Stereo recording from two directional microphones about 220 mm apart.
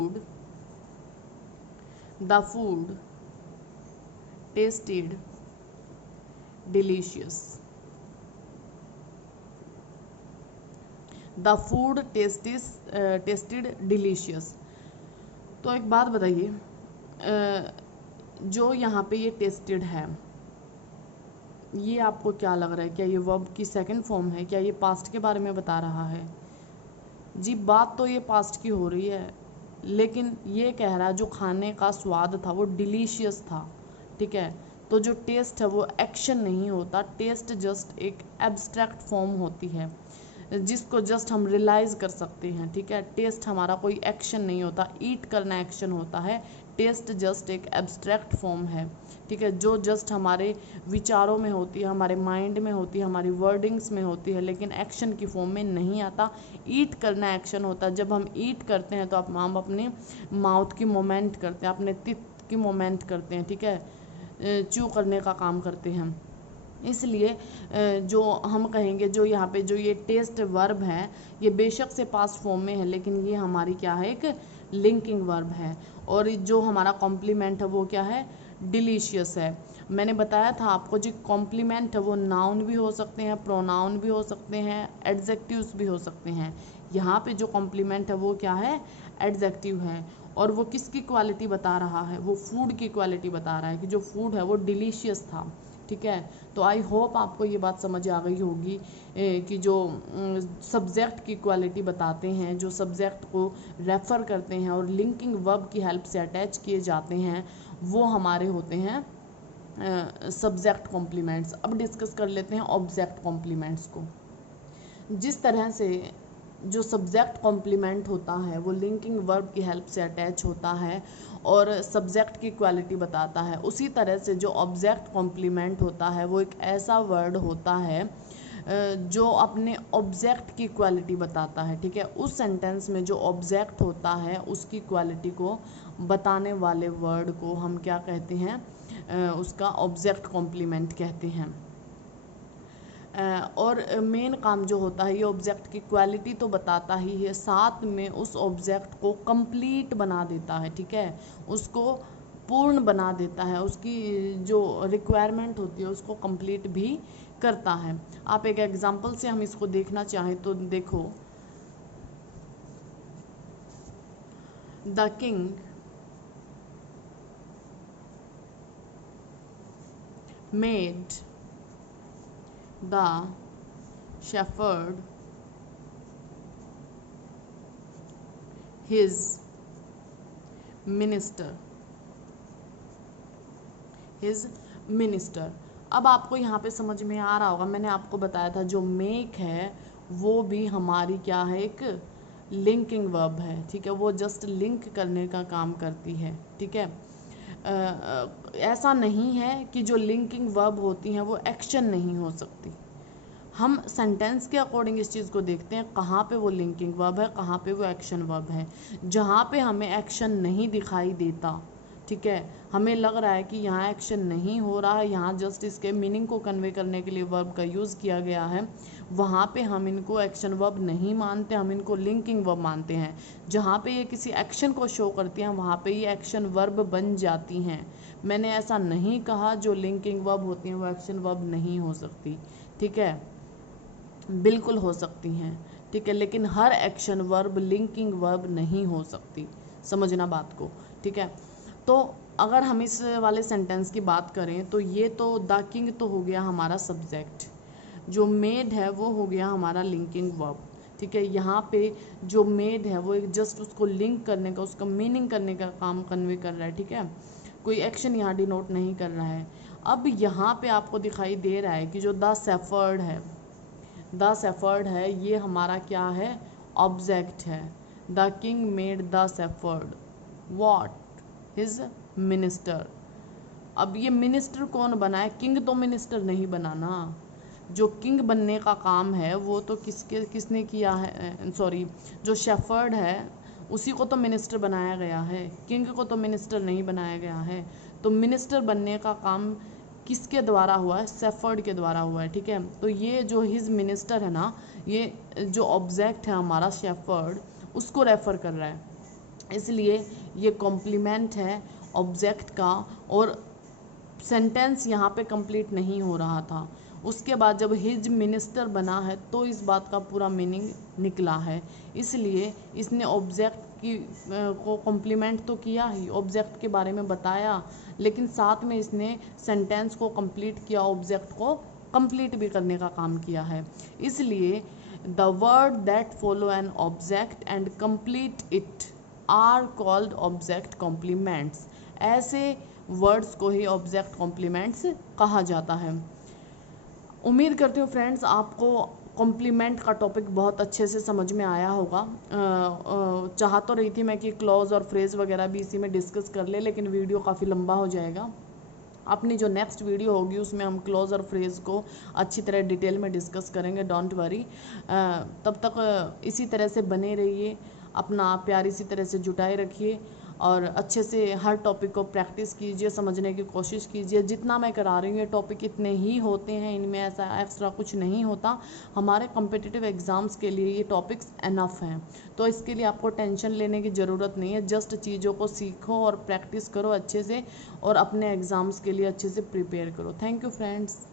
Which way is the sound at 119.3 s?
30° left (ahead or behind).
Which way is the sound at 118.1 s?
40° left (ahead or behind).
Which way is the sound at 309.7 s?
30° left (ahead or behind).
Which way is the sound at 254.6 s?
30° left (ahead or behind).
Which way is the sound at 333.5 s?
30° left (ahead or behind).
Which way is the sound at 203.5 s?
35° left (ahead or behind).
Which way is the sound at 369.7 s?
25° left (ahead or behind).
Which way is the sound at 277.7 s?
30° left (ahead or behind).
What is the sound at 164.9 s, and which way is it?
Speech, 35° left (ahead or behind).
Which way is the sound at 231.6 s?
30° left (ahead or behind).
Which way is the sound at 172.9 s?
35° left (ahead or behind).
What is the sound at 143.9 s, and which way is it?
A woman's voice, 30° left (ahead or behind).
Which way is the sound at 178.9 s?
35° left (ahead or behind).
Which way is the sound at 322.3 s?
30° left (ahead or behind).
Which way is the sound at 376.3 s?
30° left (ahead or behind).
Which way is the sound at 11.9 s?
30° left (ahead or behind).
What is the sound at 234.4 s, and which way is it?
A woman's voice, 30° left (ahead or behind).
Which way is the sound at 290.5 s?
30° left (ahead or behind).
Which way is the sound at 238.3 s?
30° left (ahead or behind).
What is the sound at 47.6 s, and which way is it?
A woman's voice, 30° left (ahead or behind).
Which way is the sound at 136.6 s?
55° left (ahead or behind).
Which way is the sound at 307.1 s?
30° left (ahead or behind).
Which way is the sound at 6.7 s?
30° left (ahead or behind).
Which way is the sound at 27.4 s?
30° left (ahead or behind).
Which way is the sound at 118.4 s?
15° left (ahead or behind).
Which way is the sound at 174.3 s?
35° left (ahead or behind).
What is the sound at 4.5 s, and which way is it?
A woman's voice, 35° left (ahead or behind).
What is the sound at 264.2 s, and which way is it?
A woman's voice, 25° left (ahead or behind).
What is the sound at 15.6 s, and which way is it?
A woman's voice, 30° left (ahead or behind).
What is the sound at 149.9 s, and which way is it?
A woman's voice, 50° left (ahead or behind).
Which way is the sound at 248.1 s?
35° left (ahead or behind).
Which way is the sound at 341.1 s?
30° left (ahead or behind).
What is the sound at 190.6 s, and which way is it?
A woman's voice, 30° left (ahead or behind).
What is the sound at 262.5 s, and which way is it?
A woman's voice, 30° left (ahead or behind).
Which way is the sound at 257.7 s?
30° left (ahead or behind).